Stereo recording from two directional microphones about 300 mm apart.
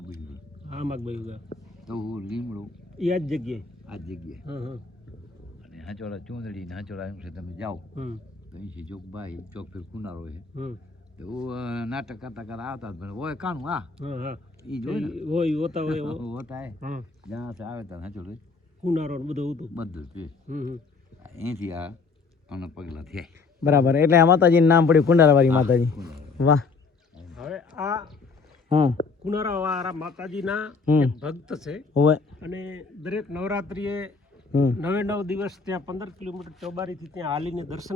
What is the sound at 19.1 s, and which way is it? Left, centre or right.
A man's voice, right.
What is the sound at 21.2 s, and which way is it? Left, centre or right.
A man's voice, centre.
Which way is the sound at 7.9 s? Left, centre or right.
Right.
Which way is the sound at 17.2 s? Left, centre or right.
Centre.